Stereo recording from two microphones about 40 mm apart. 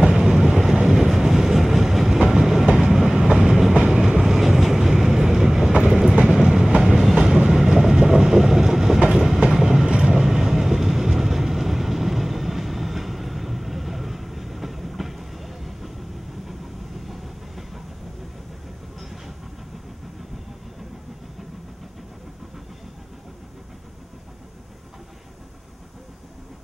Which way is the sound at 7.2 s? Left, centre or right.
Right.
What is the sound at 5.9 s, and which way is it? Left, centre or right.
Train, centre.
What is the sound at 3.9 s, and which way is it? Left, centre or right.
Vehicle, centre.